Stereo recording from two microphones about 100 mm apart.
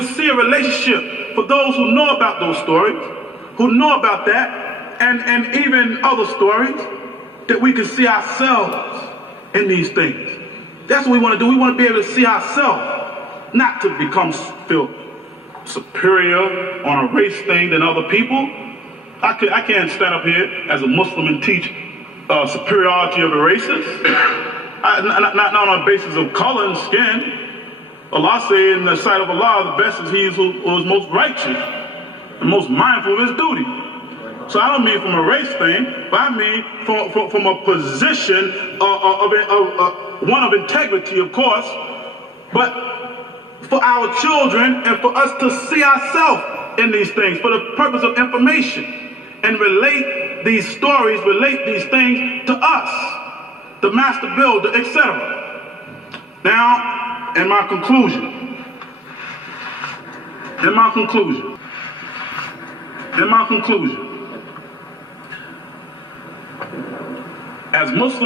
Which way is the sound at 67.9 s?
45° left (ahead or behind).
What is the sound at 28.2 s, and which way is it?
A man's voice, 20° right (ahead or behind).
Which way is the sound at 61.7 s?
55° left (ahead or behind).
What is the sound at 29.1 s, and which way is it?
A man's voice, 60° left (ahead or behind).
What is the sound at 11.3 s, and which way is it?
A man's voice, 25° right (ahead or behind).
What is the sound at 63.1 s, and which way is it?
A man's voice, 50° left (ahead or behind).